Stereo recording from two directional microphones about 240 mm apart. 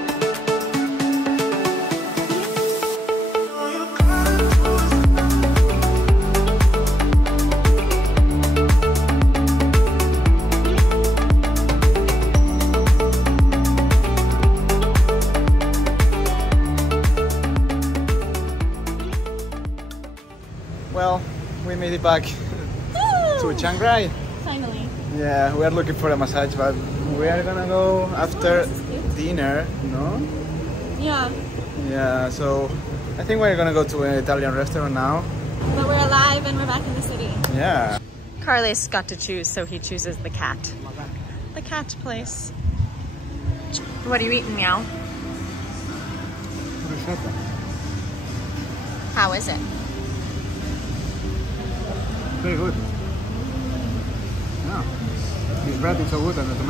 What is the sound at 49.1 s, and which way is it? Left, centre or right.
Speech, centre.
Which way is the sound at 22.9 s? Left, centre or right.
Right.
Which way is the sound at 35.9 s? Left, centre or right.
Right.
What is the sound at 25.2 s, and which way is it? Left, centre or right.
Speech, centre.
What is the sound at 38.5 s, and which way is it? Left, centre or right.
Speech, centre.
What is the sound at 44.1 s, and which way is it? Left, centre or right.
Speech, centre.